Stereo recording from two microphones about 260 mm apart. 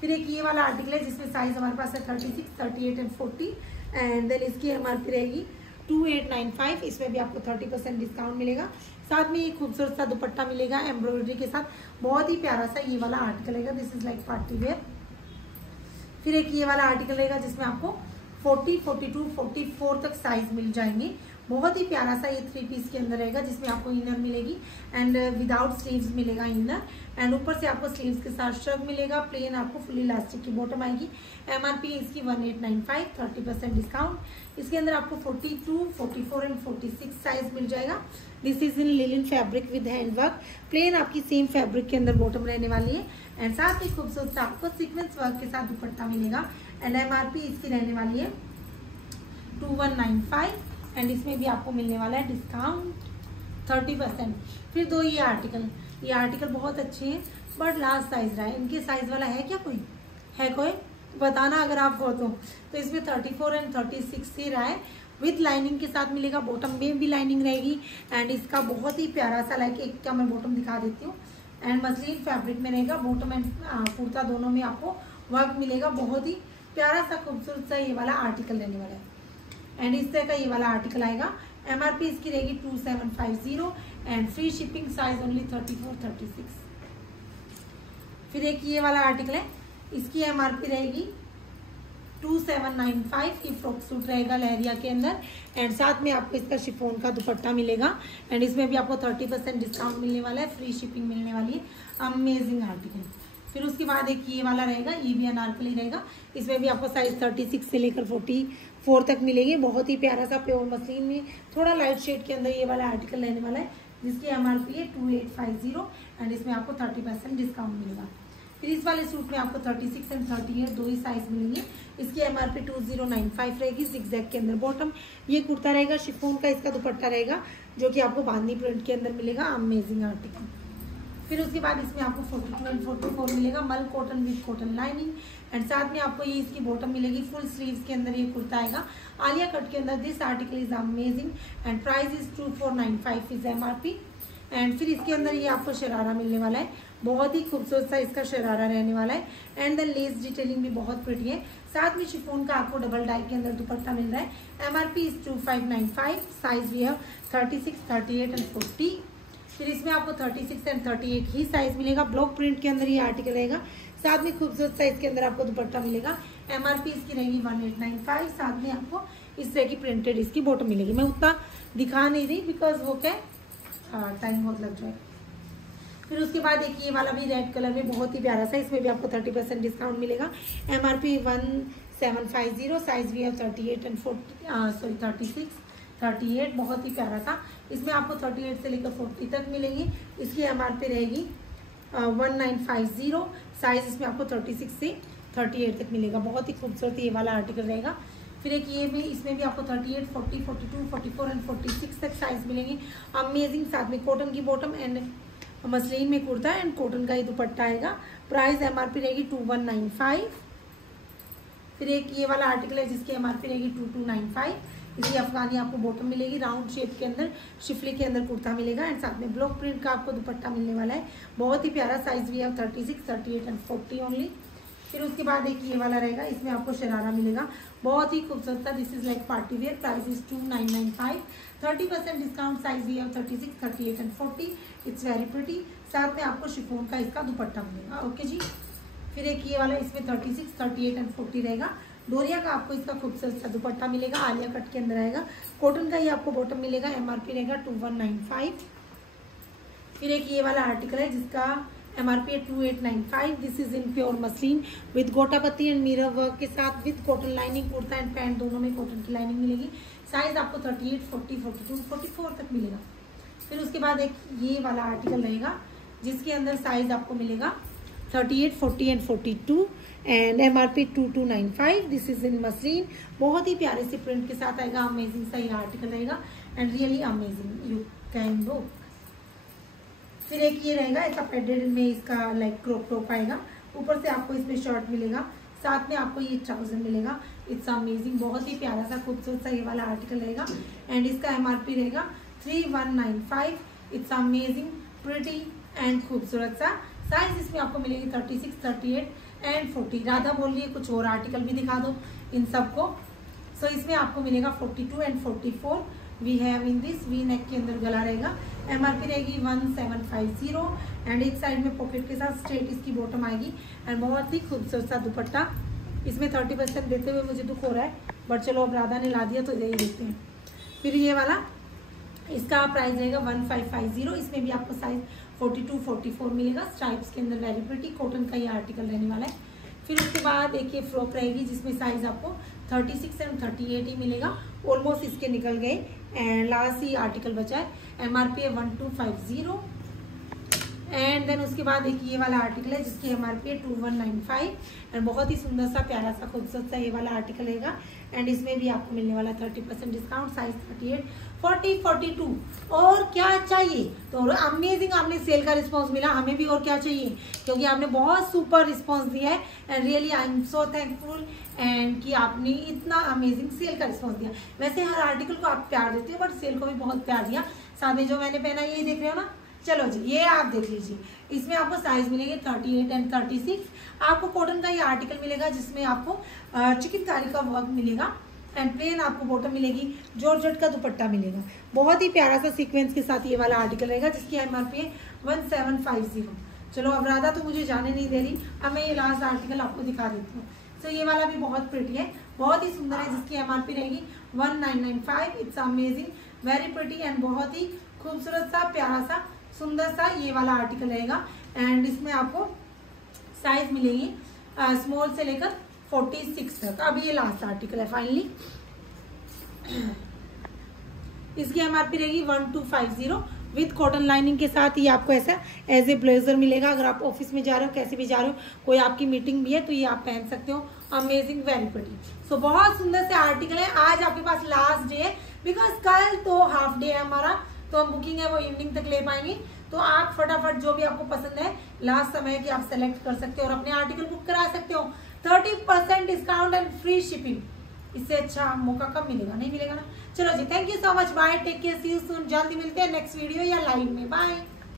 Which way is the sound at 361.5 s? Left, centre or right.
Centre.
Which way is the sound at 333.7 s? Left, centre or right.
Centre.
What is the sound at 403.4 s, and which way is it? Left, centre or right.
A woman's voice, centre.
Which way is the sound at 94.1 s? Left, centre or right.
Centre.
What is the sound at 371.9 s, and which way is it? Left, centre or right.
A woman's voice, right.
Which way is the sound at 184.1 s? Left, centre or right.
Right.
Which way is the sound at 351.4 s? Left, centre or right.
Right.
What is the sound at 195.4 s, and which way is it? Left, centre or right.
A woman's voice, right.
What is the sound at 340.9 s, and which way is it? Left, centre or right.
A woman's voice, right.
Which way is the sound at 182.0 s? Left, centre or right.
Right.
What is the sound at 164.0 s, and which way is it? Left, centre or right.
A woman's voice, right.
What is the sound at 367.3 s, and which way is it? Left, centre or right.
A woman's voice, right.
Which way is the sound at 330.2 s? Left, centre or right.
Right.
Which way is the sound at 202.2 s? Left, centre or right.
Centre.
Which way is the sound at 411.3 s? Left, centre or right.
Right.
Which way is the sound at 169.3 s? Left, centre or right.
Centre.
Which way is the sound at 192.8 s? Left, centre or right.
Centre.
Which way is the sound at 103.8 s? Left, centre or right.
Right.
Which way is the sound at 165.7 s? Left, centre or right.
Right.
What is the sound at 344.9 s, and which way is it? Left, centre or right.
A woman's voice, right.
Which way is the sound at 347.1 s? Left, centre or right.
Right.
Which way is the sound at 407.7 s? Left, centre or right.
Centre.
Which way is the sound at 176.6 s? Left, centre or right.
Centre.